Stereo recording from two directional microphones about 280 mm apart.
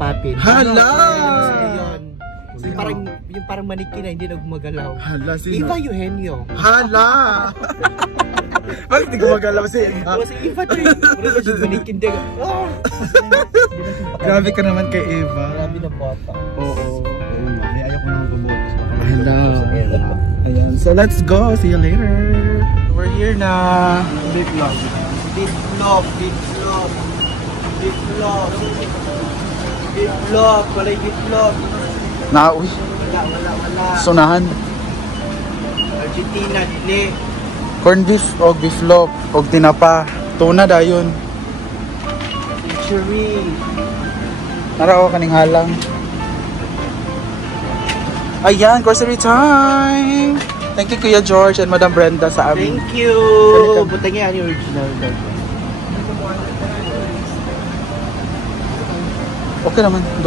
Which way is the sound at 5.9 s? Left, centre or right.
Centre.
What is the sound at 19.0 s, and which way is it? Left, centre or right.
Speech, centre.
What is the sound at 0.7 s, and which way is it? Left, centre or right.
Music, centre.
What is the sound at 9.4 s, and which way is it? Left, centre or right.
Speech, centre.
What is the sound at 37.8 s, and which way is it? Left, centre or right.
Speech, centre.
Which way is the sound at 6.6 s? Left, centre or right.
Centre.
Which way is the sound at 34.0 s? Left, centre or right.
Centre.